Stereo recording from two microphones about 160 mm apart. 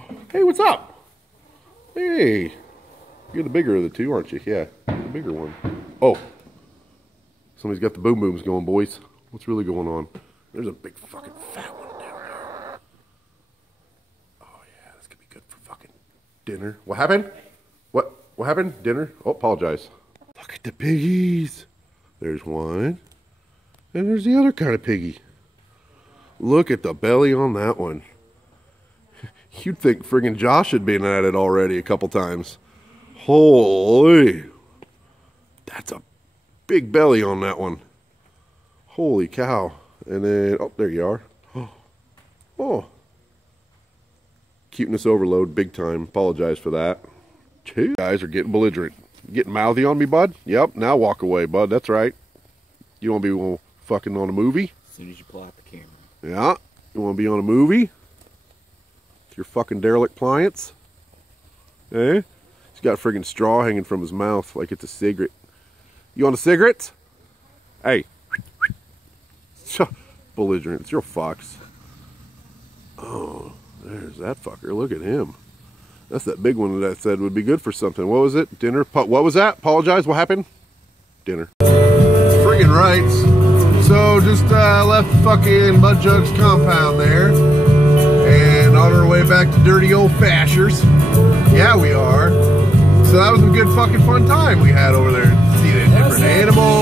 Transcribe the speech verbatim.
Hey, what's up? Hey. You're the bigger of the two, aren't you? Yeah, you're the bigger one. Oh. Somebody's got the boom booms going, boys. What's really going on? There's a big fucking fat one down there. Oh, yeah, this could be good for fucking dinner. What happened? What? What happened? Dinner? Oh, apologize. Look at the piggies. There's one. And there's the other kind of piggy. Look at the belly on that one. You'd think friggin' Josh had been at it already a couple times. Holy. That's a big belly on that one. Holy cow. And then, oh, there you are. Oh. Oh. Cuteness overload, big time. Apologize for that. You guys are getting belligerent. Getting mouthy on me, bud? Yep, now walk away, bud. That's right. You want to be fucking on a movie? As soon as you pull out the camera. Yeah. You want to be on a movie? With your fucking derelict clients? Eh? He's got friggin' straw hanging from his mouth like it's a cigarette. You want a cigarette? Hey. Belligerent. It's your fox. Oh, there's that fucker. Look at him. That's that big one that I said would be good for something. What was it? Dinner? What was that? Apologize. What happened? Dinner. Friggin' rights. So just uh, left fucking Mud Jug's compound there. And on our way back to dirty old Fashers. Yeah, we are. So that was a good fucking fun time we had over there. See the different animals.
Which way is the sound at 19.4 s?
Centre (ahead or behind).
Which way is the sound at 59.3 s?
Centre (ahead or behind).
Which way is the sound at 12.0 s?
10° right (ahead or behind).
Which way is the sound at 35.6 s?
5° left (ahead or behind).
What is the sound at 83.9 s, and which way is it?
Music, centre (ahead or behind).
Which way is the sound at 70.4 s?
5° left (ahead or behind).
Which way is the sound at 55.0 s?
60° left (ahead or behind).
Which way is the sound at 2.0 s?
5° left (ahead or behind).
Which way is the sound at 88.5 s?
Centre (ahead or behind).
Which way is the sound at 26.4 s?
Centre (ahead or behind).